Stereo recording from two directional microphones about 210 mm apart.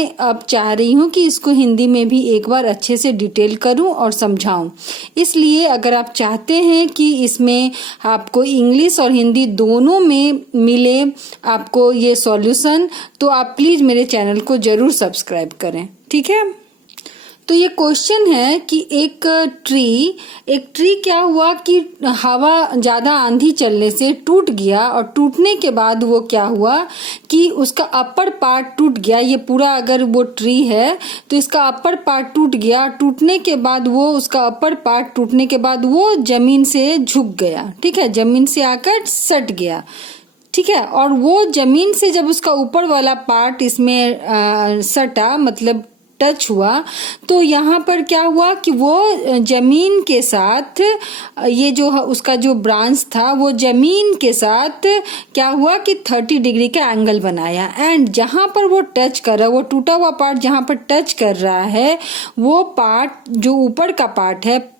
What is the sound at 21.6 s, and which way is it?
Speech, 20° right (ahead or behind).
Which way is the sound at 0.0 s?
25° right (ahead or behind).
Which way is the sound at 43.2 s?
30° right (ahead or behind).